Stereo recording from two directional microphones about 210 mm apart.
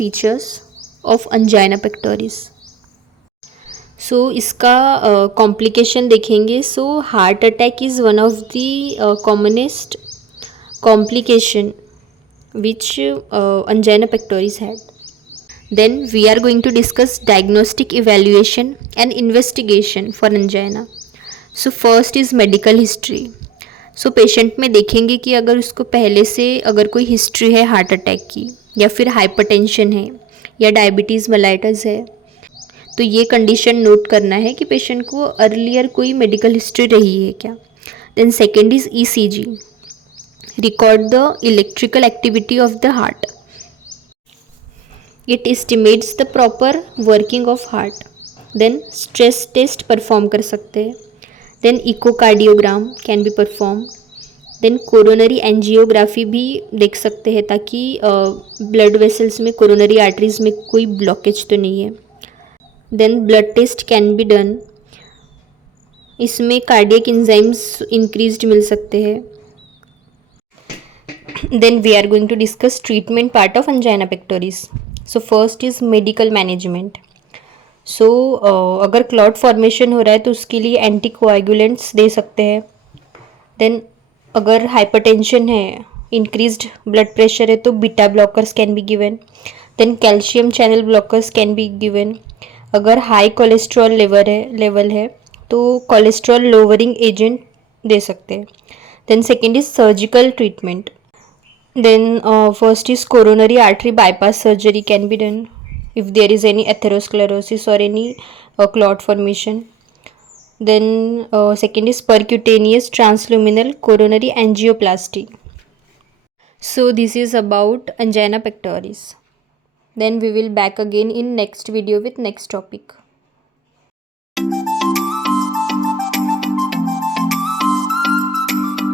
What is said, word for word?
Features of angina pectoris. So so, इसका complication uh, देखेंगे। So heart attack is one of the commonest complication which angina pectoris had. Then we are going to discuss diagnostic evaluation and investigation for angina. So first is medical history. So patient में देखेंगे कि अगर उसको पहले से अगर कोई history है हार्ट अटैक की, या फिर हाइपरटेंशन है, या डायबिटीज़ मेलाइटस है, तो ये कंडीशन नोट करना है कि पेशेंट को अर्लियर कोई मेडिकल हिस्ट्री रही है क्या। Then second is ECG, record the electrical activity of the heart, it estimates the proper working of heart. Then stress test perform कर सकते हैं। Then echocardiogram can be perform. Then coronary angiography भी देख सकते हैं ताकि ब्लड वेसल्स में, coronary arteries में कोई ब्लॉकेज तो नहीं है। Then blood test can be done, इसमें कार्डियक इंजाइम्स इंक्रीज्ड मिल सकते हैं। Then we are going to discuss treatment part of angina pectoris. So first is medical management. सो अगर क्लॉट फॉर्मेशन हो रहा है तो उसके लिए एंटीकोएगुलेंट्स दे सकते हैं। देन अगर हाइपरटेंशन है, इंक्रीज्ड ब्लड प्रेशर है, तो beta blockers can be given. Then calcium channel blockers can be given. अगर हाई कोलेस्ट्रॉल लेवल है लेवल है तो कोलेस्ट्रॉल लोअरिंग एजेंट दे सकते हैं। Then second is surgical treatment. Then first is coronary artery bypass surgery can be done if there is any atherosclerosis or any uh, clot formation. Then uh, second is percutaneous transluminal coronary angioplasty. So this is about angina pectoris. Then we will back again in next video with next topic.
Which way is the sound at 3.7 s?
35° right (ahead or behind).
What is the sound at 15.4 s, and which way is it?
A woman's voice, 45° right (ahead or behind).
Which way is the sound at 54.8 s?
35° right (ahead or behind).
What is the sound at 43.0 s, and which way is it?
Plop, 55° right (ahead or behind).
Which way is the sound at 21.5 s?
50° right (ahead or behind).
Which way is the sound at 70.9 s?
25° right (ahead or behind).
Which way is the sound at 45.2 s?
35° right (ahead or behind).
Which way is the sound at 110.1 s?
30° right (ahead or behind).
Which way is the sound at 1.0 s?
35° right (ahead or behind).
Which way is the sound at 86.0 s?
30° right (ahead or behind).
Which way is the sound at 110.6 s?
25° right (ahead or behind).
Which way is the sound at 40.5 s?
50° right (ahead or behind).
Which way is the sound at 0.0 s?
10° right (ahead or behind).